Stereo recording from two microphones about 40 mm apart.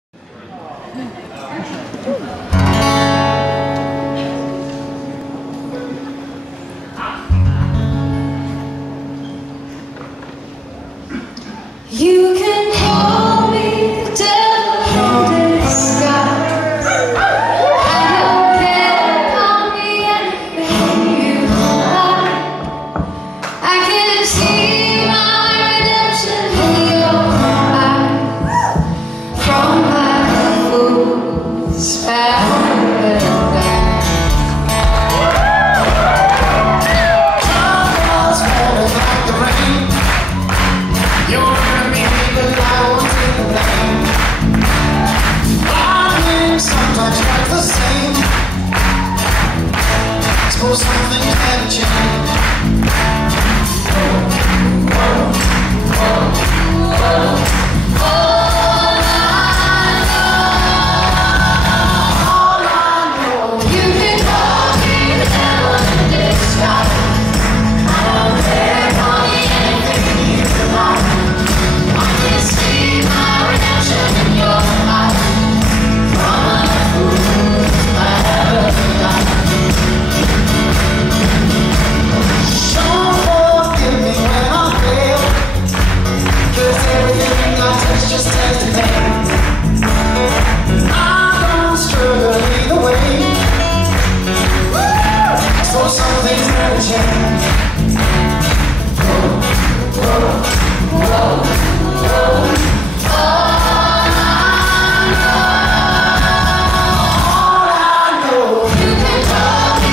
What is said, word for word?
You can call me the devil in disguise. I don't care, call me anything you like. I can see my redemption in your eyes from my fool's paradise. Clouds falling like the rain. You're sometimes quite the same. Suppose some things have changed. Oh, oh, oh, oh, oh. All I know, all I know, you can call me the devil in disguise. I don't care, call me anything you like. I can see my redemption in your eyes. Just as the name. I don't struggle either way. So some things never change. Whoa, whoa, whoa, whoa. All I know, all I know, you can call me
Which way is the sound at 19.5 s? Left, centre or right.
Centre.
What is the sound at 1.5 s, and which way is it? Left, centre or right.
Clip-clop, centre.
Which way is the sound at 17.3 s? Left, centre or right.
Centre.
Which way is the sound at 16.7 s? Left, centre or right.
Centre.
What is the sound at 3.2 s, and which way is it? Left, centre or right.
Music, centre.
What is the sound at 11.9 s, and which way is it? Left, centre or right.
Female singing, centre.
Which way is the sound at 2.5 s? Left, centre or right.
Centre.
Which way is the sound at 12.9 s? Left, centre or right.
Centre.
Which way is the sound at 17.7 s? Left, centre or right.
Centre.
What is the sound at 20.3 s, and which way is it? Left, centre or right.
Music, centre.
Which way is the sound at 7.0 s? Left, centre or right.
Centre.